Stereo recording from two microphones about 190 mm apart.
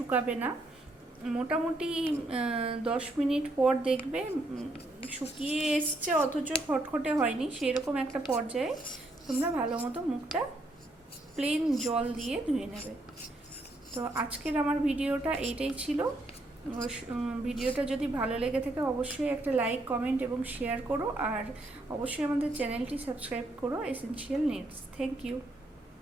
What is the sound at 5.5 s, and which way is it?
A woman's voice, 5° right (ahead or behind).